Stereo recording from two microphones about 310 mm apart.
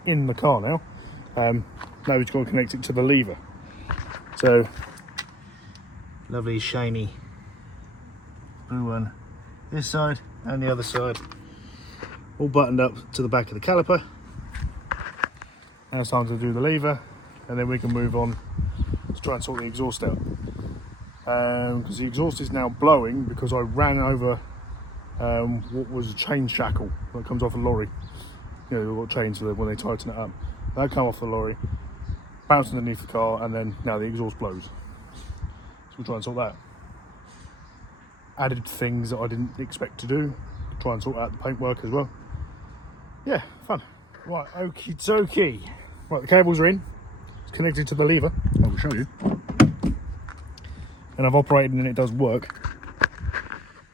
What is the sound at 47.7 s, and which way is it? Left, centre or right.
Speech, centre.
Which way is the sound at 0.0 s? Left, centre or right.
Centre.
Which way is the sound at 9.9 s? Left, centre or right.
Centre.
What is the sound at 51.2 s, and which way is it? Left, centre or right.
Speech, centre.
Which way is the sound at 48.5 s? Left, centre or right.
Centre.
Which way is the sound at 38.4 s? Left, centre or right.
Centre.